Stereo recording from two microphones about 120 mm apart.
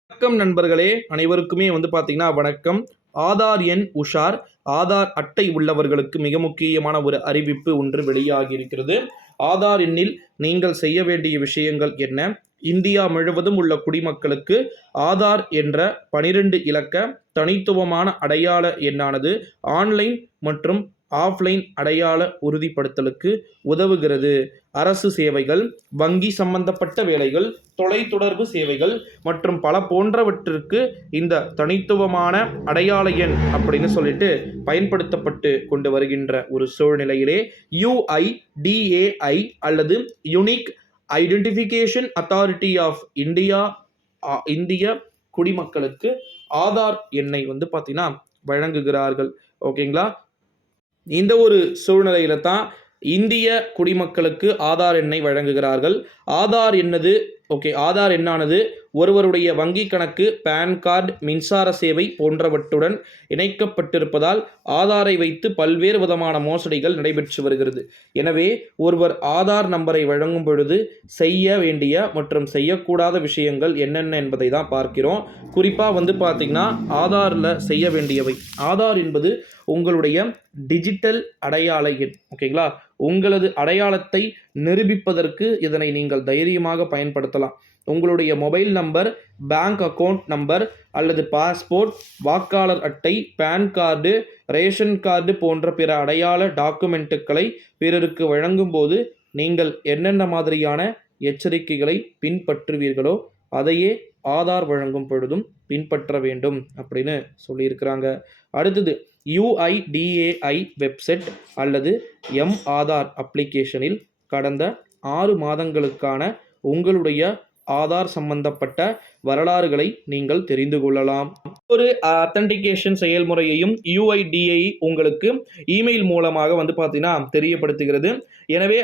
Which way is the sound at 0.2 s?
20° right (ahead or behind).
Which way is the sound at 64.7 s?
25° right (ahead or behind).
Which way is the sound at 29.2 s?
15° right (ahead or behind).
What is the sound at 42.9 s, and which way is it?
Speech, 20° right (ahead or behind).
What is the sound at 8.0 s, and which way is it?
Speech, 40° right (ahead or behind).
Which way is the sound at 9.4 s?
30° right (ahead or behind).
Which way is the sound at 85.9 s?
20° right (ahead or behind).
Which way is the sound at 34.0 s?
20° right (ahead or behind).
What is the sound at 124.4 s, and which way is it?
Speech, 25° right (ahead or behind).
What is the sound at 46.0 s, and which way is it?
Speech, 45° right (ahead or behind).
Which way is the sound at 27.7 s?
55° right (ahead or behind).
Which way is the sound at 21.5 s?
25° right (ahead or behind).